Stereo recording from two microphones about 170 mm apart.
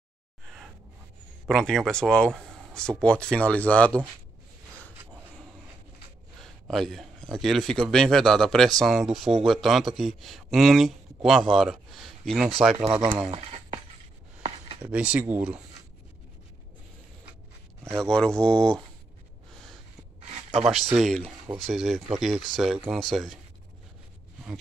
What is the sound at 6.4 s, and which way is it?
A man's voice, centre (ahead or behind).